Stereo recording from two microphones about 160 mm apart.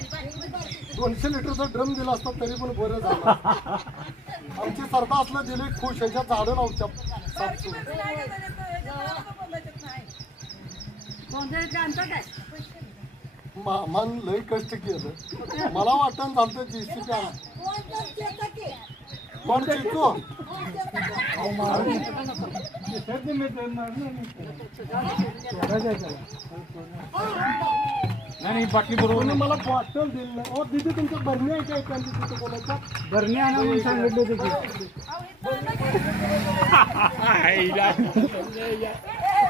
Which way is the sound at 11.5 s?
90° left.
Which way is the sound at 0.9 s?
5° right (ahead or behind).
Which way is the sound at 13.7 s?
5° left (ahead or behind).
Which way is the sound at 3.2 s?
15° right (ahead or behind).